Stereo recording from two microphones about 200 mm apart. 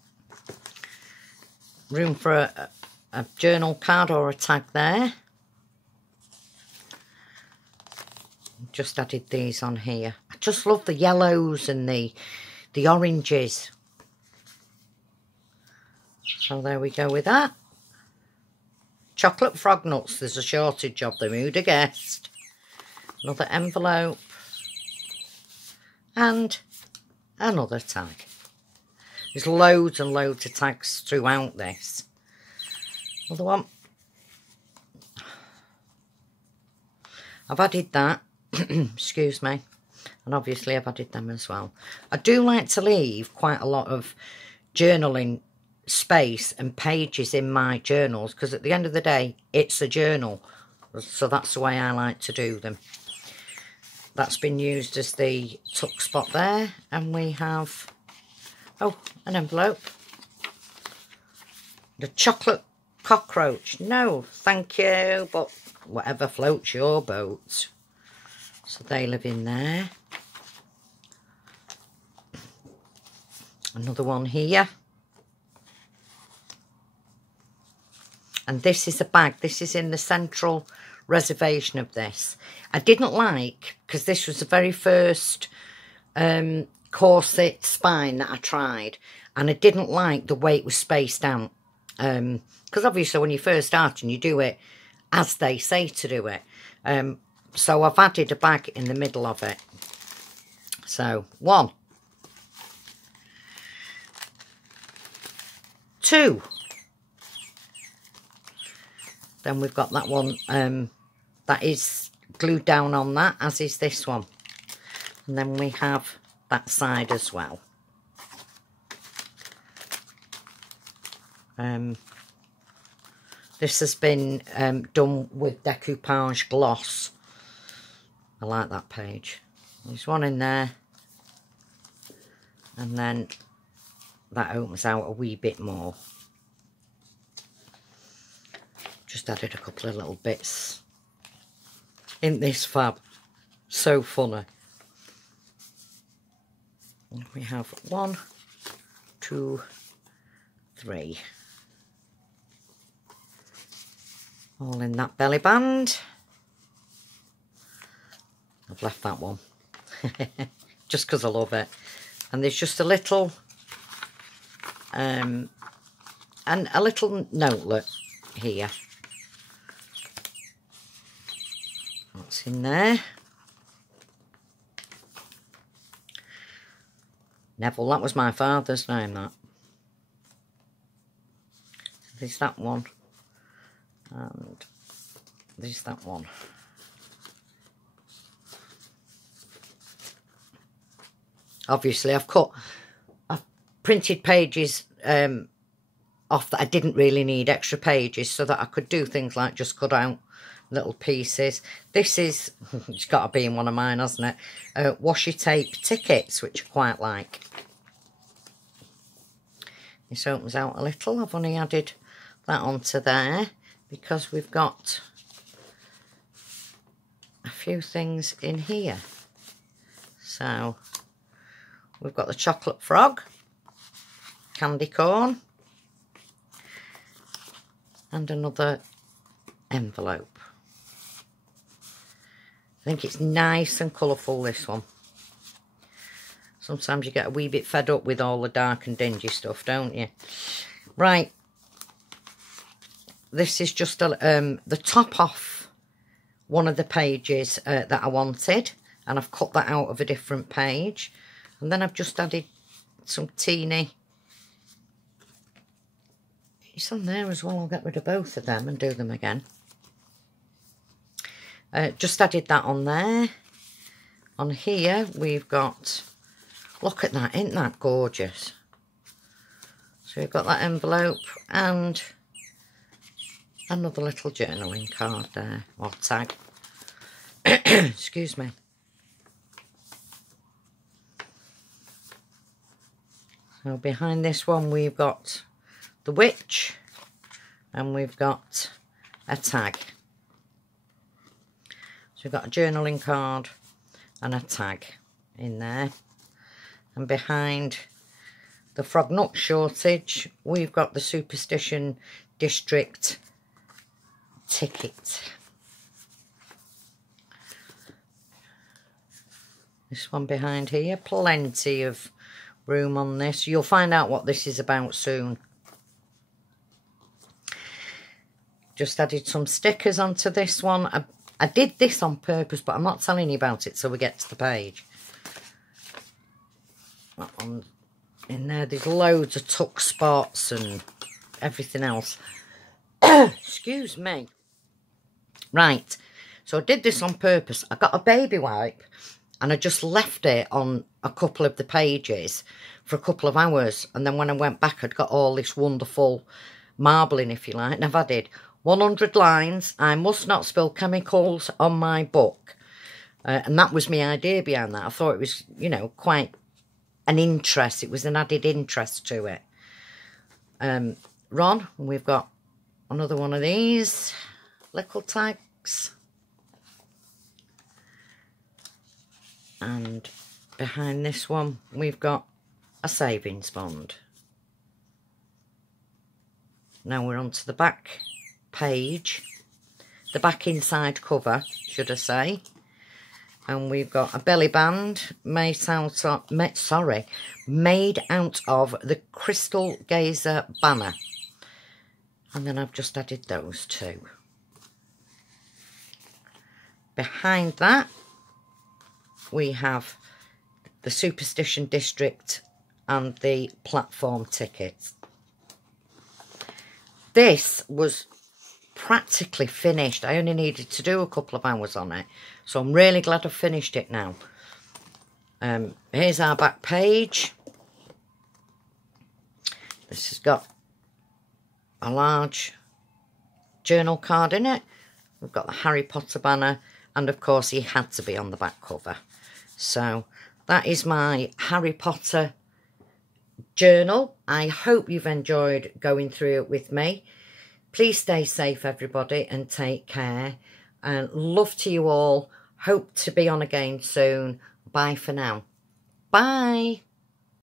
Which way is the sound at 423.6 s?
Centre (ahead or behind).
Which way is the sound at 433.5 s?
5° right (ahead or behind).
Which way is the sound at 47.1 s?
Centre (ahead or behind).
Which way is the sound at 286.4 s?
5° right (ahead or behind).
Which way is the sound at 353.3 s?
Centre (ahead or behind).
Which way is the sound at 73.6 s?
Centre (ahead or behind).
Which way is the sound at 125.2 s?
15° right (ahead or behind).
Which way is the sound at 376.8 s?
5° right (ahead or behind).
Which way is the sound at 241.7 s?
5° right (ahead or behind).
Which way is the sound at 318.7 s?
Centre (ahead or behind).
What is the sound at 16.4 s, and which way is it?
Speech, centre (ahead or behind).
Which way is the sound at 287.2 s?
5° left (ahead or behind).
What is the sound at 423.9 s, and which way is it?
Speech, centre (ahead or behind).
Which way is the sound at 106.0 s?
5° right (ahead or behind).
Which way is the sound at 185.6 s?
5° right (ahead or behind).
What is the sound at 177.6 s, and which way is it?
Speech, centre (ahead or behind).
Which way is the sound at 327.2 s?
10° right (ahead or behind).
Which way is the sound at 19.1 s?
Centre (ahead or behind).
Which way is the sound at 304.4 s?
5° right (ahead or behind).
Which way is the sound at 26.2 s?
Centre (ahead or behind).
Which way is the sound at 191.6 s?
Centre (ahead or behind).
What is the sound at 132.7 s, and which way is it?
Speech, centre (ahead or behind).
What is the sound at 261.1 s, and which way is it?
Speech, centre (ahead or behind).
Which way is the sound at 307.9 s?
5° right (ahead or behind).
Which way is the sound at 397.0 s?
Centre (ahead or behind).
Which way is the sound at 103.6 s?
Centre (ahead or behind).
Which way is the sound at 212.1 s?
Centre (ahead or behind).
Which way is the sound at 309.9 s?
Centre (ahead or behind).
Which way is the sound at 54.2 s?
Centre (ahead or behind).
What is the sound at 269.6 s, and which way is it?
Speech, centre (ahead or behind).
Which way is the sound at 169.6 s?
5° right (ahead or behind).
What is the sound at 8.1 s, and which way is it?
Speech, 5° right (ahead or behind).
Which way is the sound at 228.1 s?
Centre (ahead or behind).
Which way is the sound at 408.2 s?
15° right (ahead or behind).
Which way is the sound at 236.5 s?
5° right (ahead or behind).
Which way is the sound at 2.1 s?
Centre (ahead or behind).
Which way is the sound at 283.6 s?
Centre (ahead or behind).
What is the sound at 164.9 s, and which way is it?
Speech, centre (ahead or behind).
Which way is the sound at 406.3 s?
10° right (ahead or behind).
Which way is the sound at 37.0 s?
Centre (ahead or behind).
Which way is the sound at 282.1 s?
5° left (ahead or behind).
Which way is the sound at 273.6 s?
Centre (ahead or behind).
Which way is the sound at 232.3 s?
Centre (ahead or behind).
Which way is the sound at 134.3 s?
Centre (ahead or behind).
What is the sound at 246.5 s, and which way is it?
Speech, 5° right (ahead or behind).